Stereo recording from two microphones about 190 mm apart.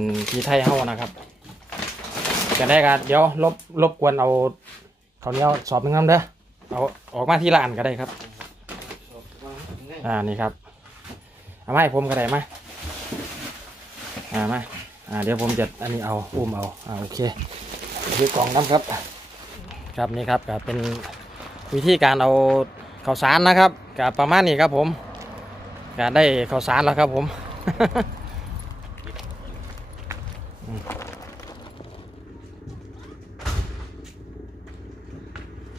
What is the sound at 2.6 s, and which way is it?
Speech, 5° right (ahead or behind).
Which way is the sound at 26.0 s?
5° right (ahead or behind).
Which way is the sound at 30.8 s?
15° left (ahead or behind).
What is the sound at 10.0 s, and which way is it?
Speech, 5° right (ahead or behind).